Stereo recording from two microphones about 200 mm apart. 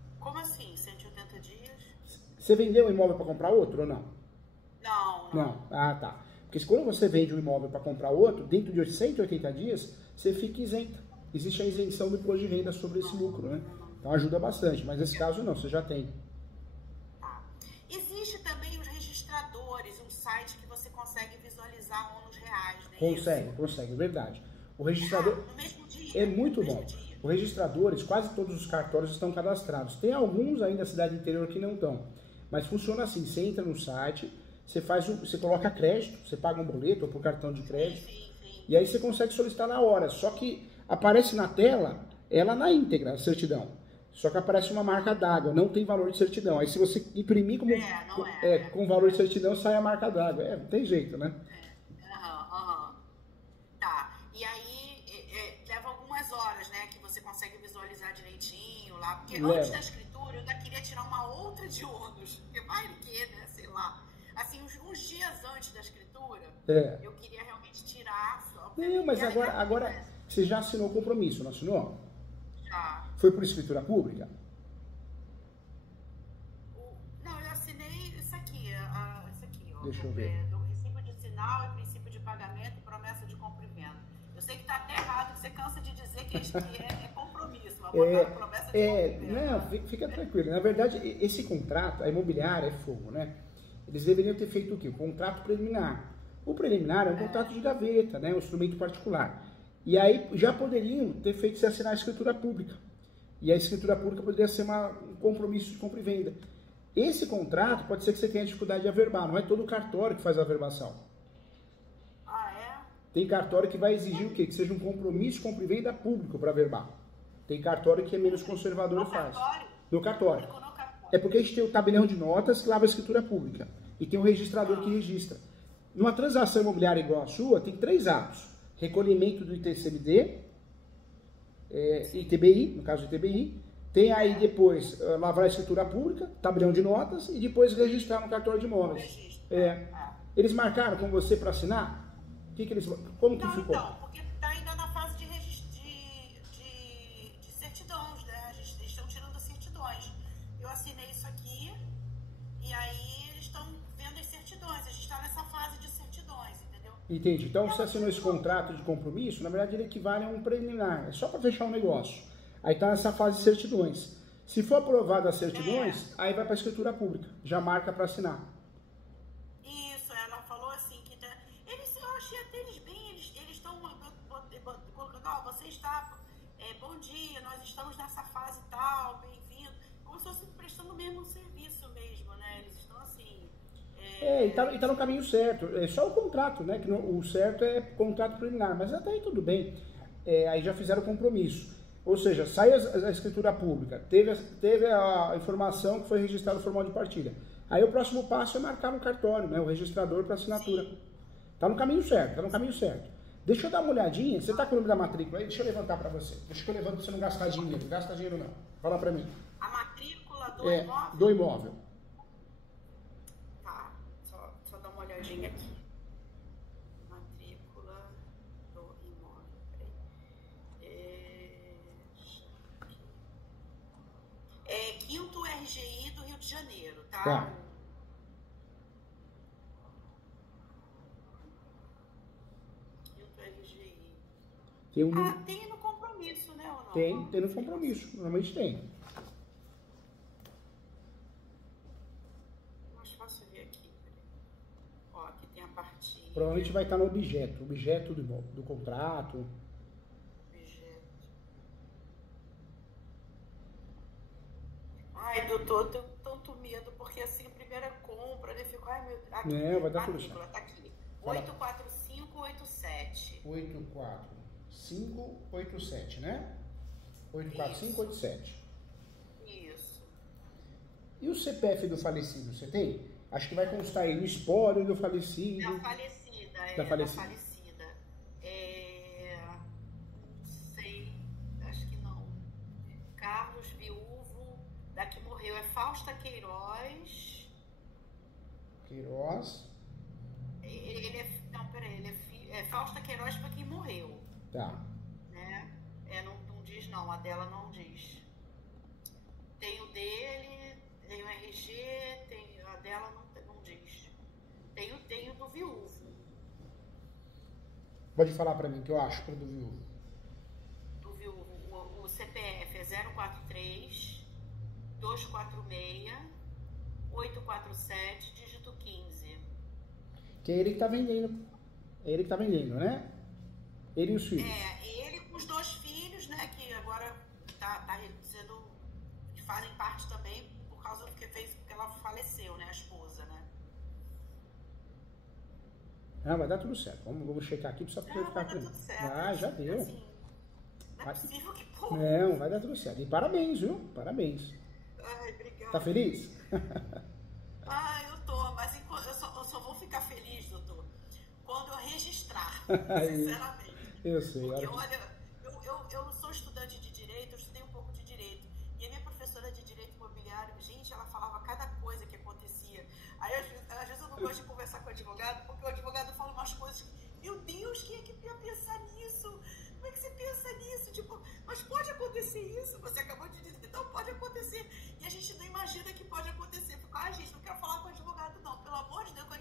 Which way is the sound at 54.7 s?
5° left (ahead or behind).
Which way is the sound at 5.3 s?
10° left (ahead or behind).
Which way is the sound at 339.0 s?
10° left (ahead or behind).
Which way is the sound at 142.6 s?
10° left (ahead or behind).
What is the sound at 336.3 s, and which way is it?
Speech, 10° left (ahead or behind).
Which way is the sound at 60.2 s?
5° left (ahead or behind).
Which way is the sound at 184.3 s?
10° left (ahead or behind).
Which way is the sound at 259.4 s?
10° left (ahead or behind).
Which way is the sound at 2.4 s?
10° left (ahead or behind).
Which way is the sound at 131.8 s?
5° left (ahead or behind).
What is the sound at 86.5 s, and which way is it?
A woman's voice, 10° left (ahead or behind).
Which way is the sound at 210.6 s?
10° left (ahead or behind).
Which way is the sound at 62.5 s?
5° left (ahead or behind).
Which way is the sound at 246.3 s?
10° left (ahead or behind).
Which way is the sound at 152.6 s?
35° right (ahead or behind).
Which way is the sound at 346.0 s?
10° left (ahead or behind).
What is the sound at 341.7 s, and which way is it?
Speech, 10° left (ahead or behind).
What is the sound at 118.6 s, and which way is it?
A man's voice, 10° left (ahead or behind).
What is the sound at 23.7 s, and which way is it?
Speech, 10° left (ahead or behind).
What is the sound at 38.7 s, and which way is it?
Speech, 10° left (ahead or behind).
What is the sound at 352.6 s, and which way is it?
Speech, 10° left (ahead or behind).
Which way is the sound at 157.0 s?
10° left (ahead or behind).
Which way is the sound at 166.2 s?
10° left (ahead or behind).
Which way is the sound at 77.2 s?
5° left (ahead or behind).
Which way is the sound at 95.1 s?
10° left (ahead or behind).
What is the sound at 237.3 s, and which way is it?
Speech, 15° left (ahead or behind).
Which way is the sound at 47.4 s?
5° left (ahead or behind).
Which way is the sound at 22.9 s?
10° left (ahead or behind).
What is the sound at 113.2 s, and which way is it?
Speech, 10° left (ahead or behind).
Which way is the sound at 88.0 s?
10° left (ahead or behind).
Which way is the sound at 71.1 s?
10° left (ahead or behind).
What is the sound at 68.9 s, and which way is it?
Speech, 10° left (ahead or behind).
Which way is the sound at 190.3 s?
10° left (ahead or behind).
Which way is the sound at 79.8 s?
10° left (ahead or behind).